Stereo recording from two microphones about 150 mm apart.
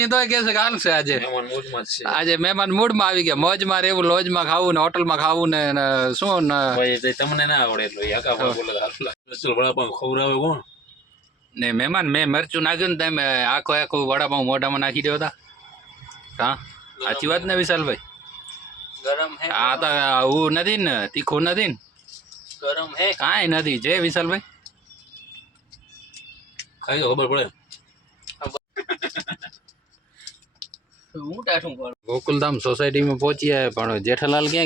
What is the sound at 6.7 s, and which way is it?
Speech, 90° left.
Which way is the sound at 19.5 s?
10° left (ahead or behind).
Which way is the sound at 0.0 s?
20° left (ahead or behind).